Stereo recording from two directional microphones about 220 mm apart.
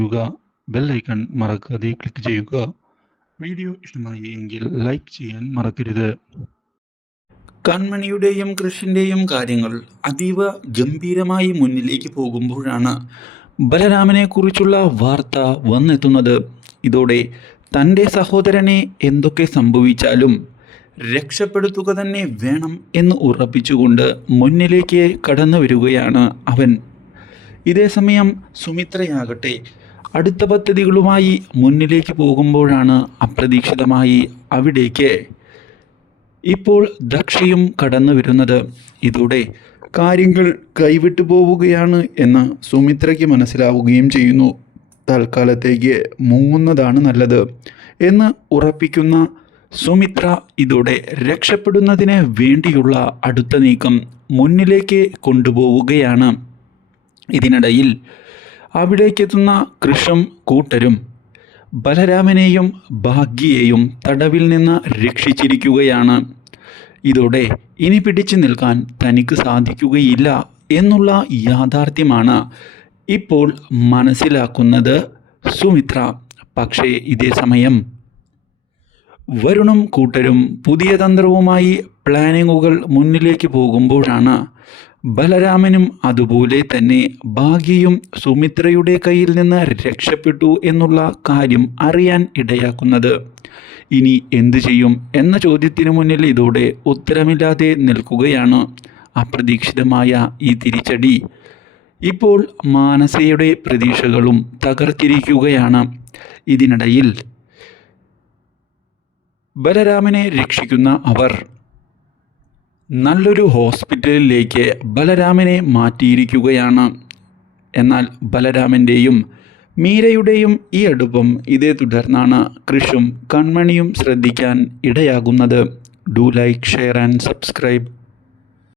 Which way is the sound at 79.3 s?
40° left (ahead or behind).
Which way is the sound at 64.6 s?
40° left (ahead or behind).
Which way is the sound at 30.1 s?
40° left (ahead or behind).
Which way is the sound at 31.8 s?
40° left (ahead or behind).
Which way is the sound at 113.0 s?
45° left (ahead or behind).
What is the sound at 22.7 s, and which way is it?
Speech, 40° left (ahead or behind).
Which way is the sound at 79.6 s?
30° left (ahead or behind).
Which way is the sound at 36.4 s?
40° left (ahead or behind).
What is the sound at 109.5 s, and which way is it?
Speech, 40° left (ahead or behind).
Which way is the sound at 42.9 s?
40° left (ahead or behind).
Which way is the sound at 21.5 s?
5° left (ahead or behind).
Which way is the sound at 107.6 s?
40° left (ahead or behind).